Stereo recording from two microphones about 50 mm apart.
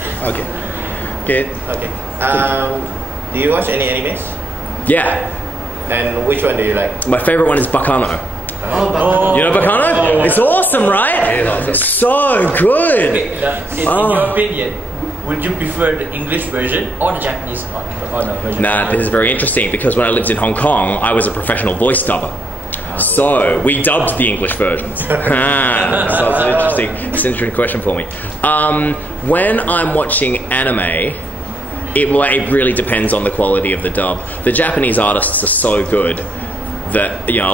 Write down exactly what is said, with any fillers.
Okay. Okay. Okay. Um, do you watch any animes? Yeah. And which one do you like? My favorite one is Baccano. Oh, Baccano. You know Baccano? Oh. It's awesome, right? It's awesome. So good. Okay. In, oh. in your opinion, would you prefer the English version or the Japanese or, or no, version? Nah, this is very interesting because when I lived in Hong Kong, I was a professional voice dubber. So, we dubbed the English versions. So it's an interesting, it's an interesting question for me. Um, when I'm watching anime, it, it really depends on the quality of the dub. The Japanese artists are so good that, you know,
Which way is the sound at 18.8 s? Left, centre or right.
Left.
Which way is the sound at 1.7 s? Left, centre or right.
Right.